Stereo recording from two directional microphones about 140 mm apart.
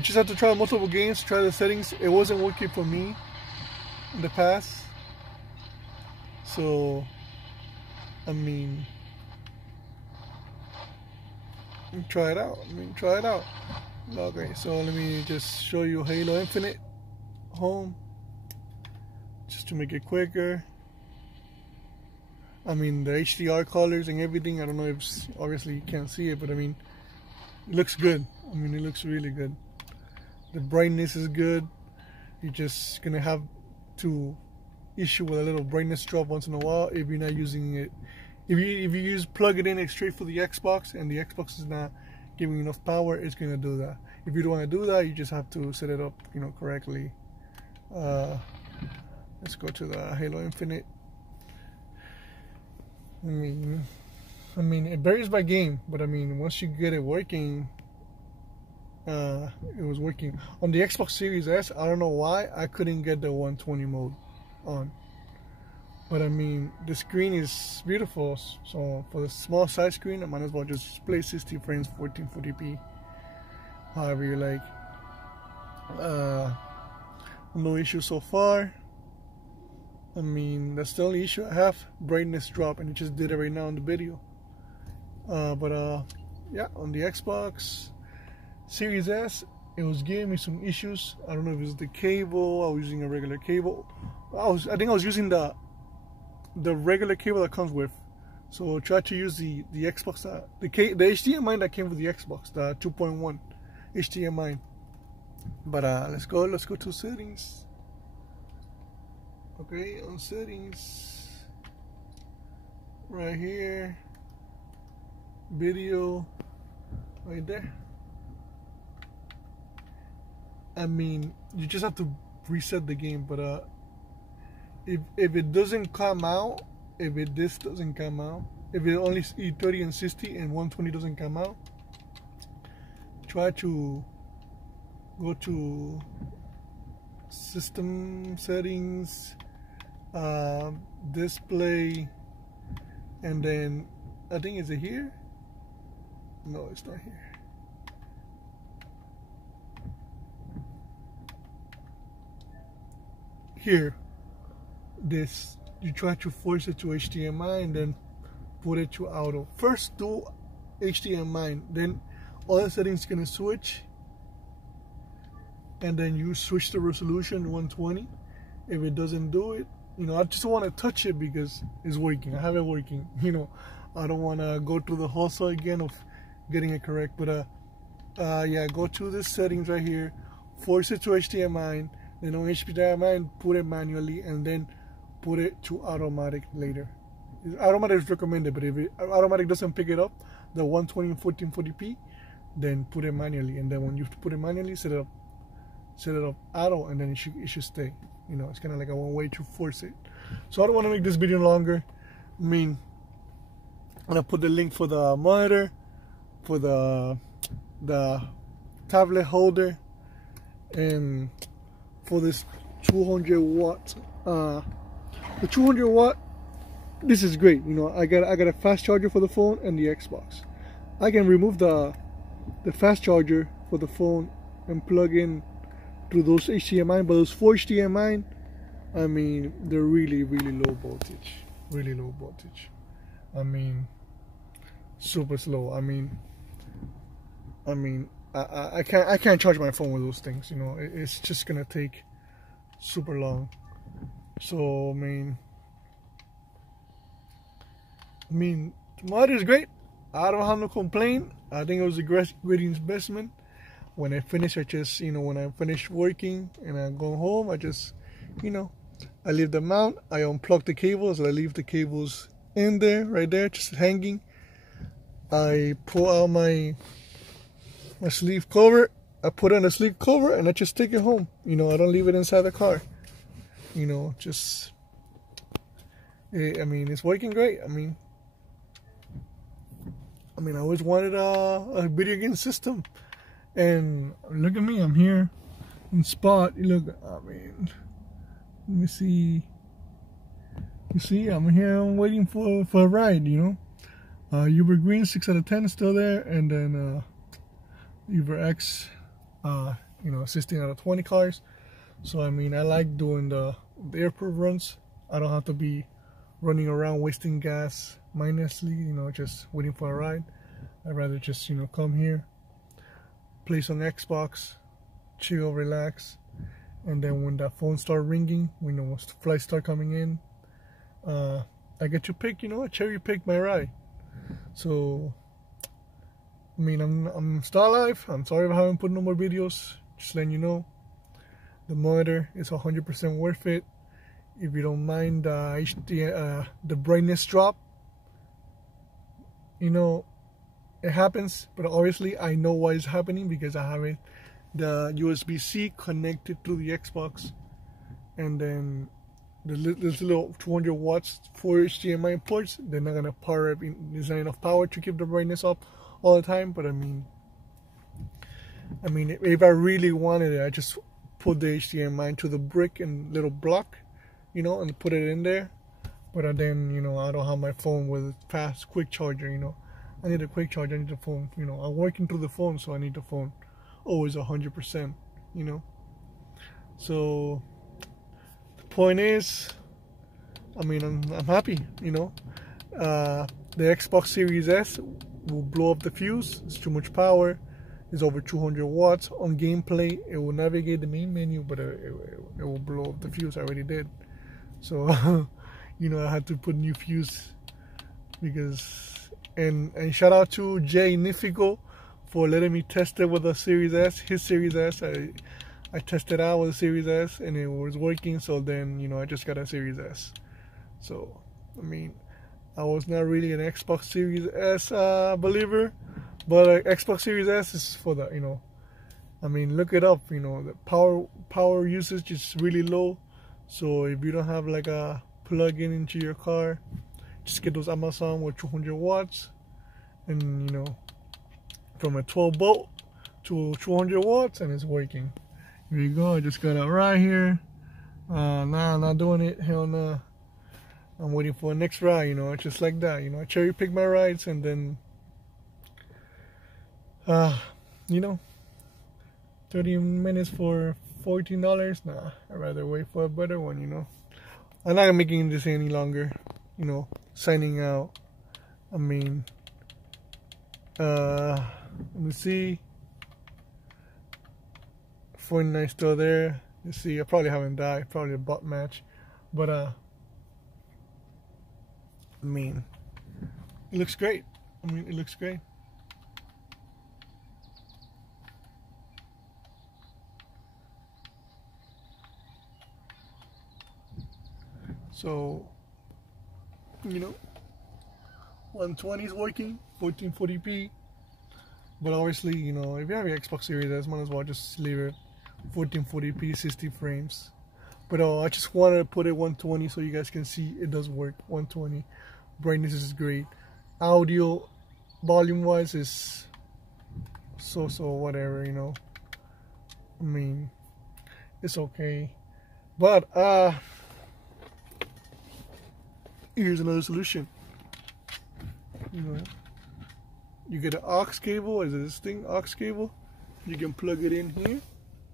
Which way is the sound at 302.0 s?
50° right (ahead or behind).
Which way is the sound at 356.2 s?
15° right (ahead or behind).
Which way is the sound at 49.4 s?
30° right (ahead or behind).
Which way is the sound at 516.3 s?
20° right (ahead or behind).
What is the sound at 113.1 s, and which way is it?
Speech, 20° right (ahead or behind).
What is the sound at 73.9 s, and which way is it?
Speech, 30° right (ahead or behind).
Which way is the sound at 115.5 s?
20° right (ahead or behind).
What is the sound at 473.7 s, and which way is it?
Speech, centre (ahead or behind).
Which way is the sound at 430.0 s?
15° right (ahead or behind).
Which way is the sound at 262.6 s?
Centre (ahead or behind).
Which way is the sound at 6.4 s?
20° right (ahead or behind).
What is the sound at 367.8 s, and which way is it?
Speech, 5° right (ahead or behind).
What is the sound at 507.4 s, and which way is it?
Speech, 20° right (ahead or behind).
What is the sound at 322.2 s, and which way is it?
Speech, 10° right (ahead or behind).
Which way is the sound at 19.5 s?
20° right (ahead or behind).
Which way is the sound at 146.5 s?
20° right (ahead or behind).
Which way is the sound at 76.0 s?
40° right (ahead or behind).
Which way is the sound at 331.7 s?
20° right (ahead or behind).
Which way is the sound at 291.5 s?
5° right (ahead or behind).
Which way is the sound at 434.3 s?
30° right (ahead or behind).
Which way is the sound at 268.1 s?
5° left (ahead or behind).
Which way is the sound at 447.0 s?
30° right (ahead or behind).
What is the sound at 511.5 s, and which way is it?
Speech, 30° right (ahead or behind).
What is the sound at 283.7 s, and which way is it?
Speech, 35° right (ahead or behind).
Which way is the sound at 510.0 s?
20° right (ahead or behind).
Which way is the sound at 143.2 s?
20° right (ahead or behind).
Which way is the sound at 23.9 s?
20° right (ahead or behind).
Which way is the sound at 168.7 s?
20° right (ahead or behind).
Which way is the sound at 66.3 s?
25° right (ahead or behind).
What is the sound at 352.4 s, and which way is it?
Speech, 20° right (ahead or behind).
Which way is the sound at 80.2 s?
35° right (ahead or behind).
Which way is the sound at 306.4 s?
15° right (ahead or behind).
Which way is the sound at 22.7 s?
25° right (ahead or behind).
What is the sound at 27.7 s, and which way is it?
Speech, 20° right (ahead or behind).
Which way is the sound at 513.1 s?
5° right (ahead or behind).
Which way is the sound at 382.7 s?
15° right (ahead or behind).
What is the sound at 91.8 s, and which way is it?
Speech, 15° right (ahead or behind).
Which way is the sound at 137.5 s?
20° right (ahead or behind).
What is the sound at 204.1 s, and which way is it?
Speech, 35° right (ahead or behind).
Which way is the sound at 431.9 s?
15° right (ahead or behind).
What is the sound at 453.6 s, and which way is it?
Speech, 10° right (ahead or behind).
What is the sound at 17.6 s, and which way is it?
Speech, 25° right (ahead or behind).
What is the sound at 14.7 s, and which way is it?
Speech, 45° right (ahead or behind).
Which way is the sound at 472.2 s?
10° right (ahead or behind).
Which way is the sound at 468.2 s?
30° right (ahead or behind).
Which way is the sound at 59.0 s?
25° right (ahead or behind).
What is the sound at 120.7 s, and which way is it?
Speech, 15° right (ahead or behind).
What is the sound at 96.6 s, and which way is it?
Speech, 20° right (ahead or behind).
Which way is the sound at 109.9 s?
25° right (ahead or behind).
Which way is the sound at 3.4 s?
45° right (ahead or behind).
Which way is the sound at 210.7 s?
35° right (ahead or behind).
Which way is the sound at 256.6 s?
25° right (ahead or behind).